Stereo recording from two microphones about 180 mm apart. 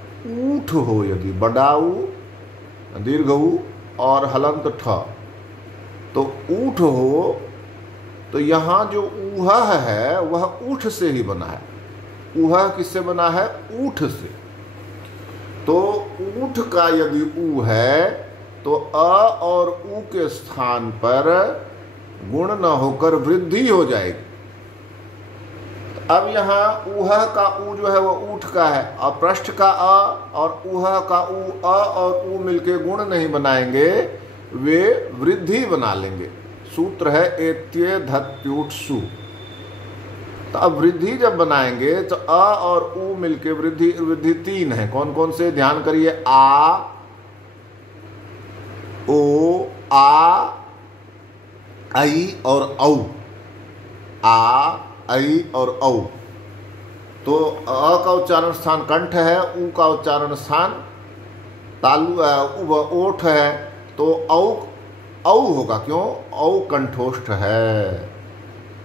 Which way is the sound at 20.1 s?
25° right (ahead or behind).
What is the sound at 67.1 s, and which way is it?
Speech, 20° right (ahead or behind).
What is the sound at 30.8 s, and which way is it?
A man's voice, 25° right (ahead or behind).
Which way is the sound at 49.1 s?
Centre (ahead or behind).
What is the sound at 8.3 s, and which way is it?
A man's voice, 25° right (ahead or behind).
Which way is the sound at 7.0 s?
20° right (ahead or behind).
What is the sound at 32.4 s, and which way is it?
A man's voice, 25° right (ahead or behind).